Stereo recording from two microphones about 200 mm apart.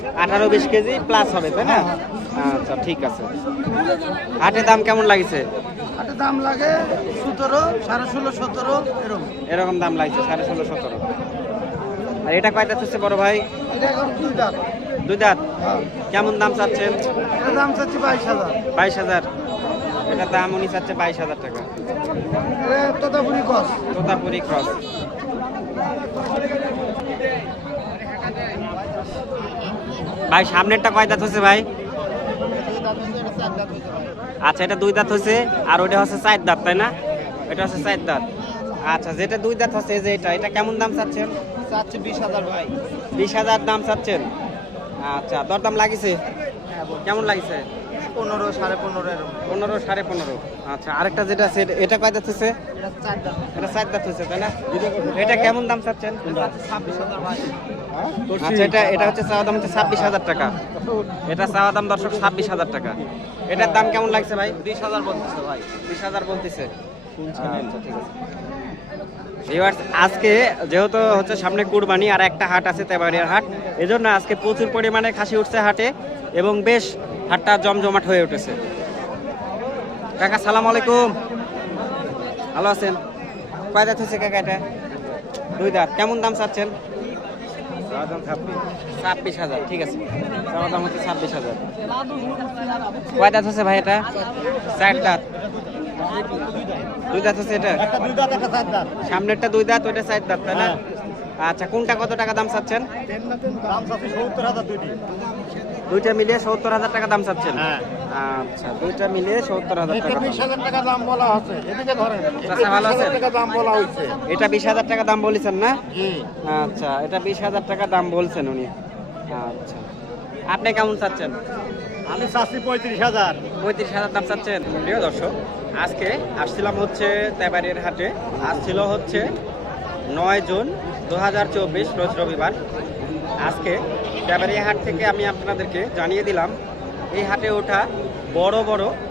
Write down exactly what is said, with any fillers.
আঠারো বিশ KG plus হবে তাই না? আচ্ছা ঠিক আছে। হাটের দাম কেমন লাগছে? হাটের দাম লাগে সতেরো সাড়ে ষোলো সতেরো এরকম এরকম দাম লাগছে, সাড়ে ষোলো সতেরো। আর এটা কয়টা হচ্ছে বড় ভাই? এটা এখন দুই দাঁত। দুই দাঁত। কেমন দাম চাচ্ছেন? এটার দাম চাচ্ছি বাইশ হাজার। বাইশ হাজার এটার দাম উনি চাচ্ছে বাইশ হাজার টাকা। তোতাপুরি ক্রস। তোতাপুরি ক্রস। ভাই সামনেরটা কয় দাঁত হচ্ছে ভাই? আচ্ছা এটা দুই দাঁত হচ্ছে, আর ওটা হচ্ছে চার দাঁত তাই না? এটা হচ্ছে চার দাঁত। আচ্ছা যেটা দুই দাঁত হচ্ছে যে এটা এটা কেমন দাম চাচ্ছেন? চাচ্ছে বিশ হাজার ভাই। বিশ হাজার দাম চাচ্ছেন। আচ্ছা দরদাম লাগিছে? কেমন লাগিছে? পনেরো সাড়ে পনেরো এরকম। পনেরো সাড়ে পনেরো। আচ্ছা আরেকটা যেটা আছে এটা কয় দাঁত হচ্ছে? এটা চার দাঁত হচ্ছে তাই না? এটা কেমন দাম চাচ্ছেন? ছাব্বিশ হাজার ভাই। আচ্ছা এটা এটা হচ্ছে চাওয়া দাম হচ্ছে ছাব্বিশ হাজার টাকা। এটা চাওয়া দাম দর্শক ছাব্বিশ হাজার টাকা। এটার দাম কেমন লাগছে ভাই? বিশ হাজার বলতেছে ভাই। বিশ হাজার বলতেছে। আচ্ছা ঠিক আছে। ভিউয়ার্স আজকে যেহেতু হচ্ছে সামনে কুরবানি আর একটা হাট আছে তেবাড়িয়ার হাট, এজন্য আজকে প্রচুর পরিমাণে খাসি উঠছে হাটে এবং বেশ হাটটা জমজমাট হয়ে উঠেছে। কাকা সালাম আলাইকুম, ভালো আছেন? কয় দাঁত হচ্ছে কাকা এটা? দুই দাঁত। কেমন দাম চাচ্ছেন? ছাব্বিশ হাজার। ঠিক আছে চাওয়া দাম হচ্ছে ছাব্বিশ হাজার। কয় দাঁত হচ্ছে ভাই এটা? চার দাঁত। দুই দাঁত হচ্ছে এটা? সামনেরটা দুই দাঁত ওইটা চার দাঁত তাই না? আচ্ছা কোনটা কত টাকা দাম চাচ্ছেন? দুইটা মিলিয়ে সত্তর হাজার টাকা দাম চাচ্ছেন। আচ্ছা দুইটা মিলিয়ে সত্তর হাজার টাকা দাম বলা হচ্ছে। ভালো আছে? এটা বিশ হাজার টাকা দাম বলেছেন না? আচ্ছা এটা বিশ হাজার টাকা দাম বলছেন উনি। আচ্ছা আপনি কেমন চাচ্ছেন? আমি চাচ্ছি পঁয়ত্রিশ হাজার। পঁয়ত্রিশ হাজার দাম চাচ্ছেন। প্রিয় দর্শক আজকে আসছিলাম হচ্ছে তেবাড়িয়ার হাটে। আজ ছিল হচ্ছে নয় জুন দু হাজার চব্বিশ রোজ রবিবার। আজকে তেবাড়িয়া হাট থেকে আমি আপনাদেরকে জানিয়ে দিলাম এই হাটে ওঠা বড় বড়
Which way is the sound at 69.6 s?
Centre (ahead or behind).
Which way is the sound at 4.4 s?
Centre (ahead or behind).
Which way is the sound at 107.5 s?
5° right (ahead or behind).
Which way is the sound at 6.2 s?
10° right (ahead or behind).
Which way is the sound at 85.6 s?
5° right (ahead or behind).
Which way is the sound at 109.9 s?
15° left (ahead or behind).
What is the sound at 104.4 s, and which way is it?
Speech, 20° left (ahead or behind).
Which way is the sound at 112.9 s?
10° right (ahead or behind).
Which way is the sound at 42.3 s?
30° right (ahead or behind).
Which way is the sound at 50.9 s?
15° right (ahead or behind).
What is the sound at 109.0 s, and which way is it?
Speech, 15° right (ahead or behind).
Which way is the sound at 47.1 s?
5° right (ahead or behind).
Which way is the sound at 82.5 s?
10° right (ahead or behind).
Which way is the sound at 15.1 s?
Centre (ahead or behind).